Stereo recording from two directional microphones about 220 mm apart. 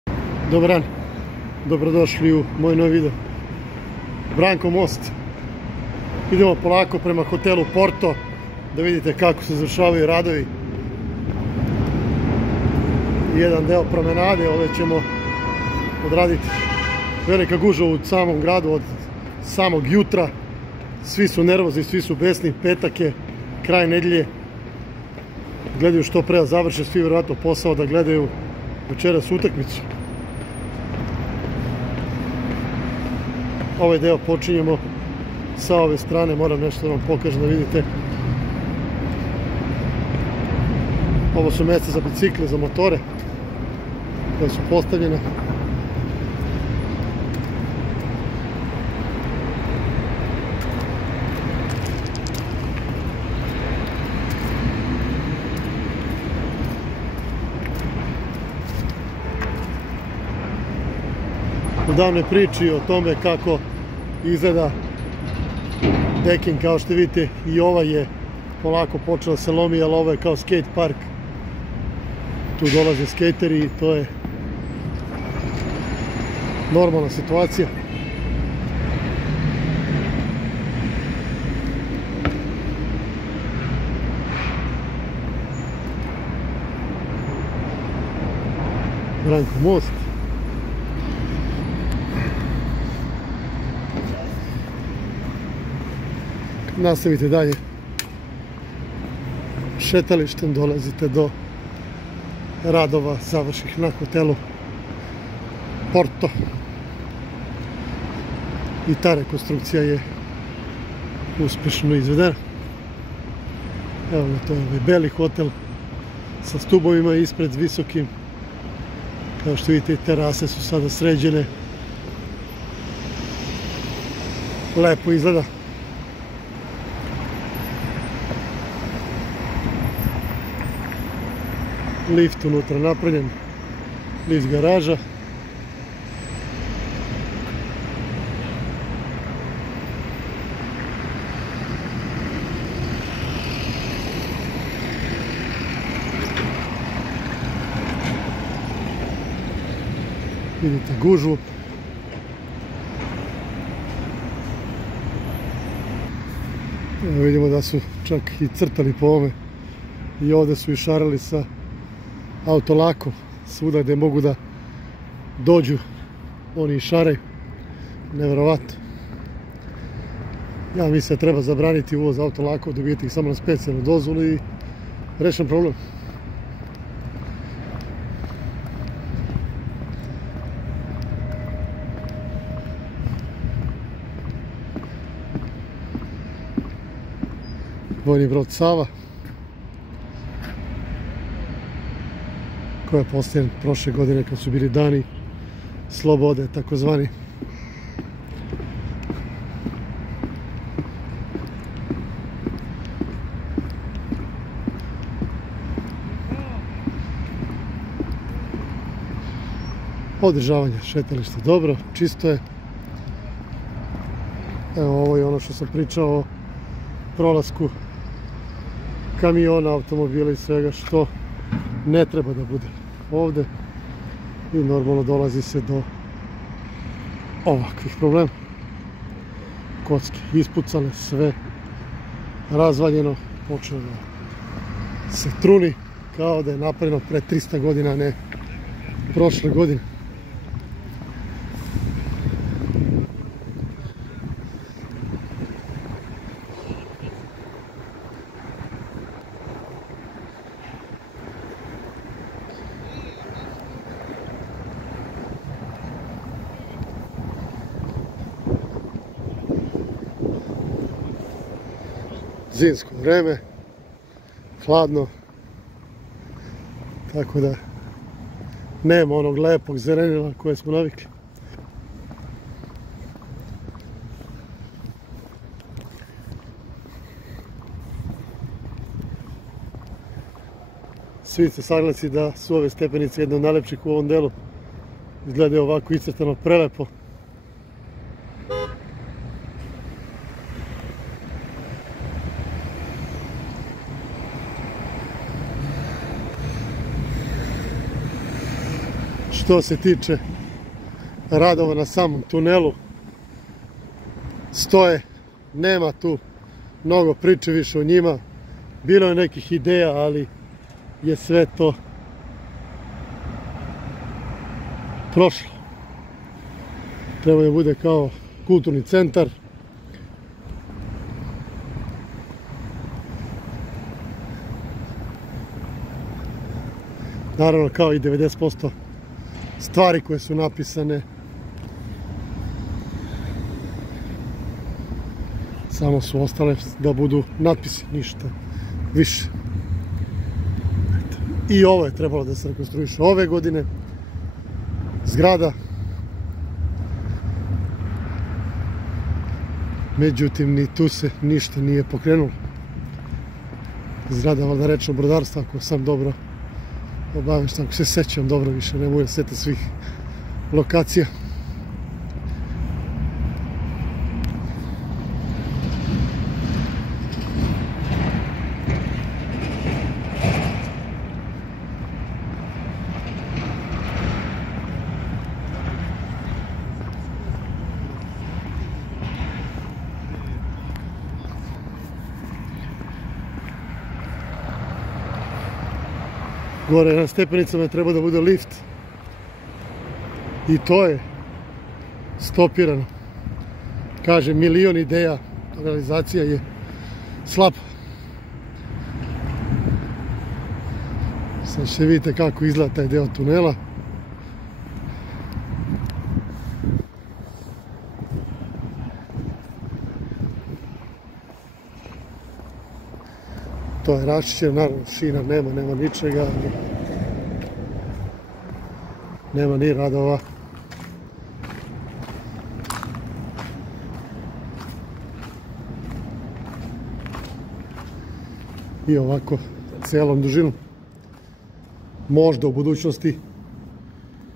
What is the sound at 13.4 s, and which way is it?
Speech, 15° right (ahead or behind).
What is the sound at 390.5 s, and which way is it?
Speech, 15° right (ahead or behind).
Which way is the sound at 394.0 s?
20° right (ahead or behind).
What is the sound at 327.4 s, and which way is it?
Speech, 10° right (ahead or behind).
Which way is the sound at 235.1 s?
15° right (ahead or behind).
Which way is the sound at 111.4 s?
10° right (ahead or behind).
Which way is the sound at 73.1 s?
10° right (ahead or behind).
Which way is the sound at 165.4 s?
10° right (ahead or behind).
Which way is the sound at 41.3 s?
20° right (ahead or behind).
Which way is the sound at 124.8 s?
15° right (ahead or behind).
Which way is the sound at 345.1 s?
15° right (ahead or behind).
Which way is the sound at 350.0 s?
15° right (ahead or behind).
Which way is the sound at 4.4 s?
15° right (ahead or behind).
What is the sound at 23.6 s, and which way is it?
Speech, 15° right (ahead or behind).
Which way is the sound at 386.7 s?
15° right (ahead or behind).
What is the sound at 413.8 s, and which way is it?
A man's voice, 15° right (ahead or behind).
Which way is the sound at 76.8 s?
15° right (ahead or behind).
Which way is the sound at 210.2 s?
15° right (ahead or behind).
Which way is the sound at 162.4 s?
15° right (ahead or behind).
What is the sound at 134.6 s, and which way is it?
Speech, 10° right (ahead or behind).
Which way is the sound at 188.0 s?
20° right (ahead or behind).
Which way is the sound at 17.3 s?
15° right (ahead or behind).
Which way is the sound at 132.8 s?
10° right (ahead or behind).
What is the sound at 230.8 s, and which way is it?
Speech, 25° right (ahead or behind).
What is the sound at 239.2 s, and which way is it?
Speech, 20° right (ahead or behind).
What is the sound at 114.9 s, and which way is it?
Speech, 10° right (ahead or behind).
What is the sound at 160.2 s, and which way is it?
Speech, 15° right (ahead or behind).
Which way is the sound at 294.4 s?
35° left (ahead or behind).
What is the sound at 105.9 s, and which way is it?
Speech, 20° right (ahead or behind).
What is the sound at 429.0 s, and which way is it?
A man's voice, 20° right (ahead or behind).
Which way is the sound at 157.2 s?
15° right (ahead or behind).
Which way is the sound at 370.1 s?
35° left (ahead or behind).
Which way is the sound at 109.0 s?
15° right (ahead or behind).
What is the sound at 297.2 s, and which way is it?
Boat, 55° left (ahead or behind).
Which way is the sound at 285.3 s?
10° right (ahead or behind).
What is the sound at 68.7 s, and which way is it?
Speech, 15° right (ahead or behind).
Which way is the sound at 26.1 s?
10° right (ahead or behind).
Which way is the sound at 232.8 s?
Centre (ahead or behind).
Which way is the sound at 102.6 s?
10° right (ahead or behind).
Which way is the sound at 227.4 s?
10° right (ahead or behind).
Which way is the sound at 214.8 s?
20° right (ahead or behind).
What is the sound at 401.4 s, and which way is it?
Speech, 20° right (ahead or behind).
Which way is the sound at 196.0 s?
10° right (ahead or behind).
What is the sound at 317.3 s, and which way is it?
Speech, 5° right (ahead or behind).